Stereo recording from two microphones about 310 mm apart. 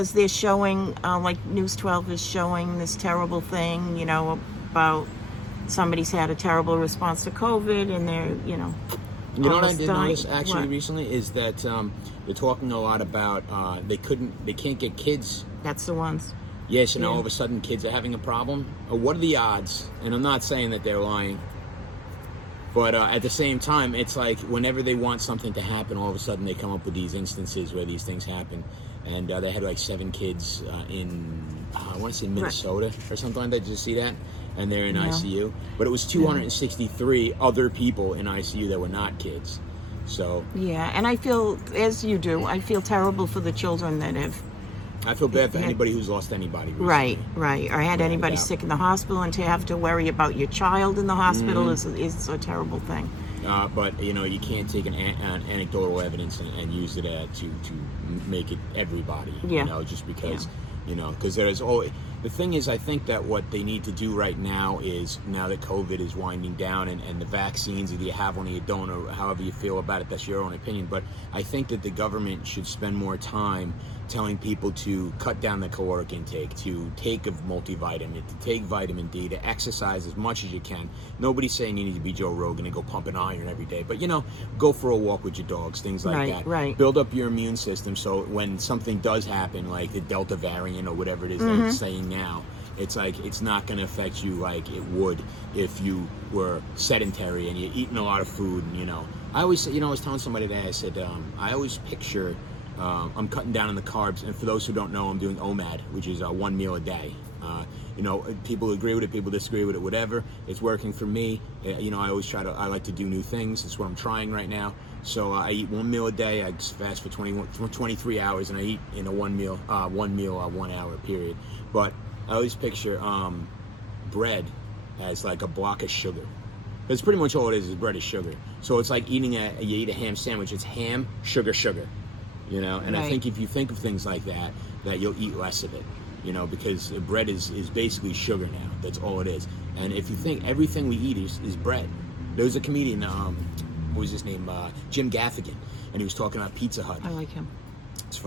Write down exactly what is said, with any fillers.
They're showing, uh, like News twelve is showing this terrible thing, you know, about somebody's had a terrible response to COVID and they're, you know, You know what I did dying. notice actually what? recently is that um, they're talking a lot about uh, they couldn't, they can't get kids. That's the ones. Yes, and yeah. all of a sudden kids are having a problem. Uh, what are the odds? And I'm not saying that they're lying, but uh, at the same time, it's like whenever they want something to happen, all of a sudden they come up with these instances where these things happen. And uh, they had like seven kids uh, in, uh, I want to say Minnesota right. or something like that. Did you see that? And they're in yeah. I C U. But it was two hundred sixty-three yeah. other people in I C U that were not kids. So yeah, and I feel, as you do, I feel terrible for the children that have... I feel bad for had, anybody who's lost anybody recently. Right, right. Or had anybody sick in the hospital, and to have to worry about your child in the hospital mm-hmm. is, is a terrible thing. Uh, but, you know, you can't take an, an anecdotal evidence and, and use it uh, to, to make it everybody, yeah. you know, just because, yeah. you know, because there's always, the thing is, I think that what they need to do right now is, now that COVID is winding down and, and the vaccines, either you have one or you don't, or however you feel about it, that's your own opinion, but I think that the government should spend more time telling people to cut down the caloric intake, to take a multivitamin, to take vitamin D, to exercise as much as you can. Nobody's saying you need to be Joe Rogan and go pump an iron every day, but, you know, go for a walk with your dogs, things like right, that. Right. Build up your immune system so when something does happen, like the Delta variant or whatever it is mm-hmm. they're saying now, it's like it's not going to affect you like it would if you were sedentary and you're eating a lot of food. And, you know, I always, you know, I was telling somebody today, I said, um, I always picture... Um, I'm cutting down on the carbs, and for those who don't know, I'm doing O M A D, which is uh, one meal a day. Uh, you know, people agree with it, people disagree with it, whatever. It's working for me. Uh, you know, I always try to, I like to do new things. It's what I'm trying right now. So uh, I eat one meal a day. I fast for twenty-one, twenty-three hours, and I eat in a one meal, uh, one meal, uh, one hour period. But I always picture um, bread as like a block of sugar. That's pretty much all it is, is bread is sugar. So it's like eating a, you eat a ham sandwich. It's ham, sugar, sugar. You know, and right. I think if you think of things like that, that you'll eat less of it, you know, because bread is, is basically sugar now. That's all it is. And if you think everything we eat is, is bread. There was a comedian, um, what was his name? Uh, Jim Gaffigan, and he was talking about Pizza Hut. I like him.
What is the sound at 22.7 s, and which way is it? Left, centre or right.
Speech, centre.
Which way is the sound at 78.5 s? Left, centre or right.
Centre.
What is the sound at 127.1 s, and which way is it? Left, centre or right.
Speech, centre.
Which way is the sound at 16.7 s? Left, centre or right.
Centre.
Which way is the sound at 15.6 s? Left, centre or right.
Centre.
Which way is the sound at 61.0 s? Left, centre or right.
Centre.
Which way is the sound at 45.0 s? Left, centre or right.
Centre.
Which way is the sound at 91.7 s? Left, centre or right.
Centre.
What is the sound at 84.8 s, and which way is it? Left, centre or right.
Speech, centre.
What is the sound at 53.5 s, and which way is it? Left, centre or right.
Speech, centre.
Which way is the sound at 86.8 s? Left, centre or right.
Centre.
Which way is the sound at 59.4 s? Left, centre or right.
Centre.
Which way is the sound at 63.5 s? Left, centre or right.
Centre.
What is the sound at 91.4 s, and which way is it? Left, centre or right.
Speech, centre.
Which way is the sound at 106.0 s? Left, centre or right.
Centre.